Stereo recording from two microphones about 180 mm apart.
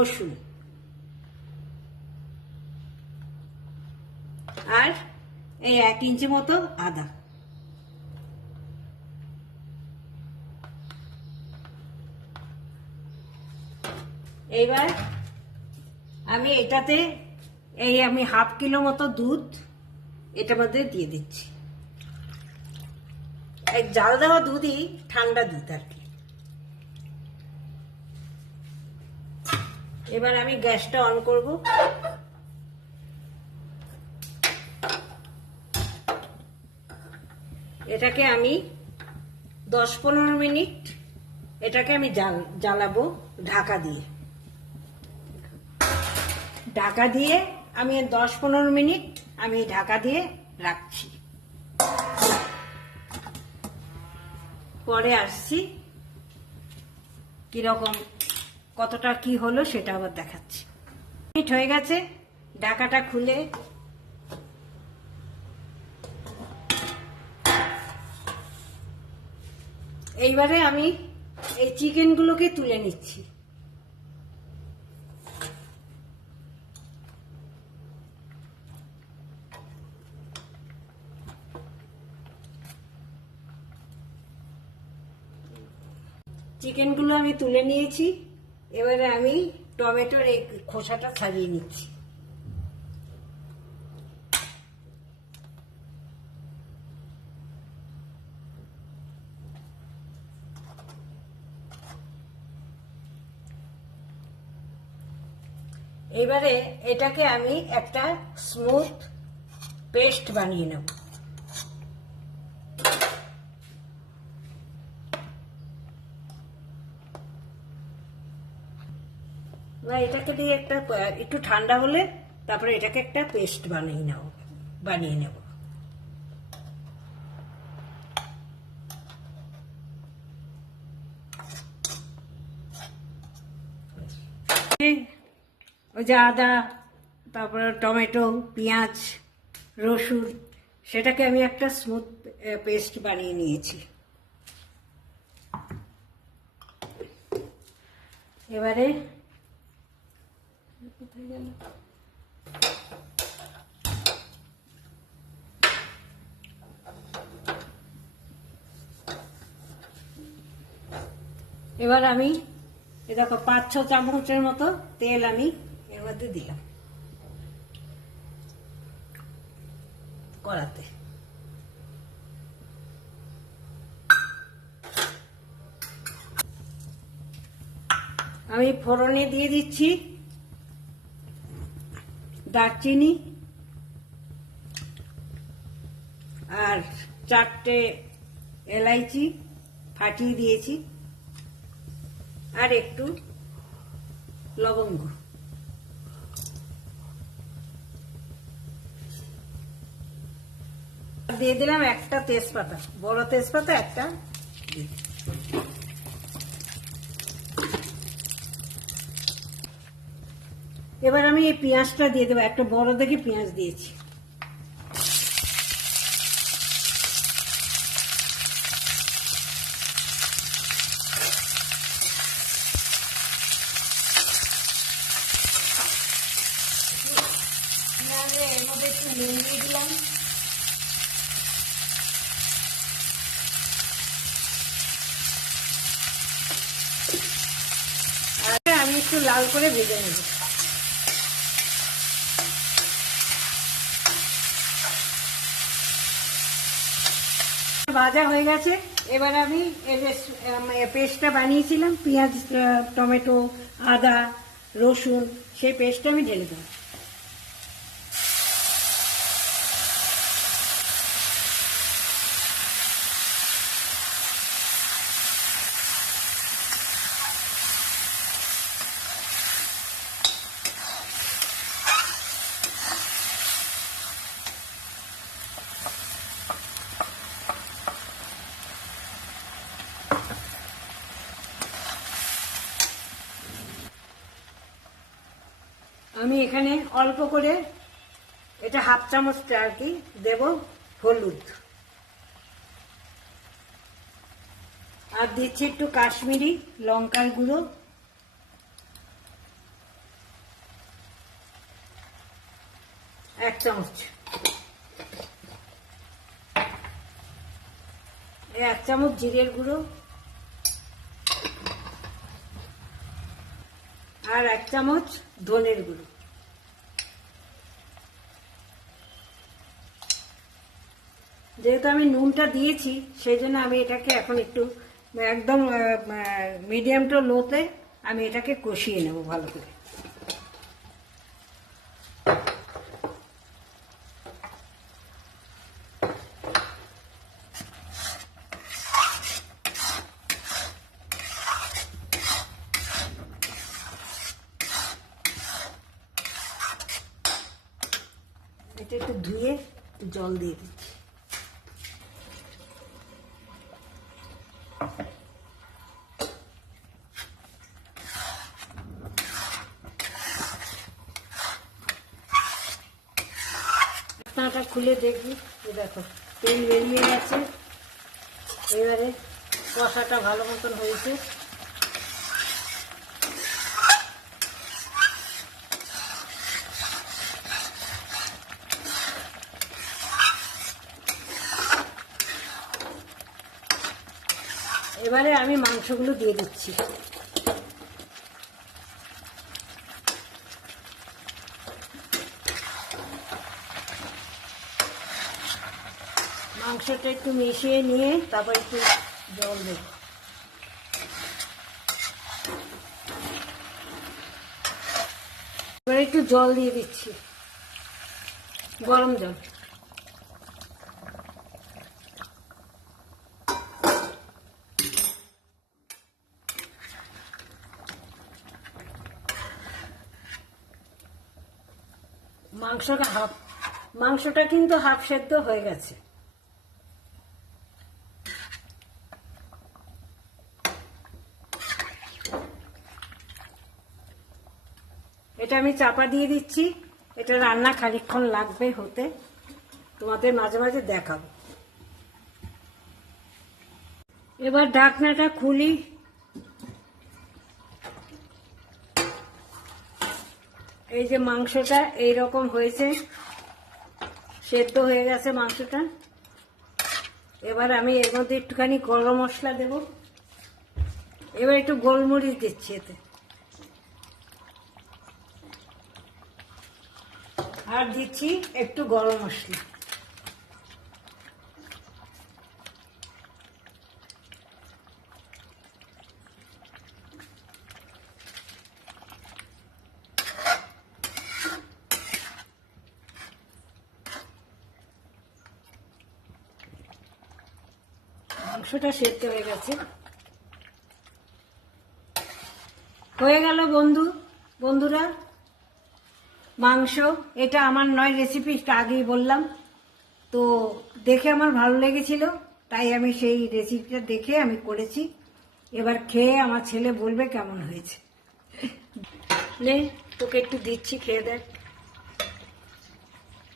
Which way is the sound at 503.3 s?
10° left (ahead or behind).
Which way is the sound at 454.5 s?
15° left (ahead or behind).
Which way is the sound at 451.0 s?
10° left (ahead or behind).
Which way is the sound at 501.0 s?
5° left (ahead or behind).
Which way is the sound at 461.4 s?
15° left (ahead or behind).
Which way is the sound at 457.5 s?
15° left (ahead or behind).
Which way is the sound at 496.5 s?
Centre (ahead or behind).